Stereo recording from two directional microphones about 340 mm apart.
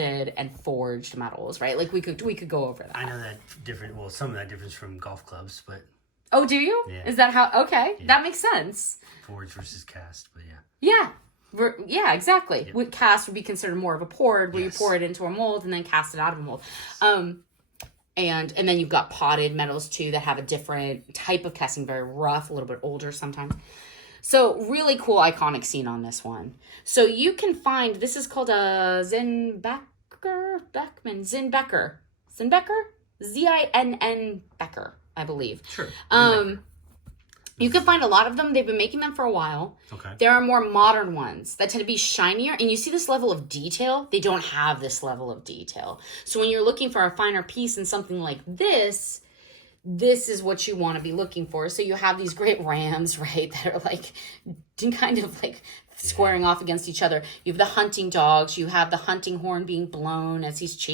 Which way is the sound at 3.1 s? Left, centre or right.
Centre.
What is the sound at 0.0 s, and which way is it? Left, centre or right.
Speech, right.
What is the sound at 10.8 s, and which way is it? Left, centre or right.
A woman's voice, right.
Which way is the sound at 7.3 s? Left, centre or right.
Right.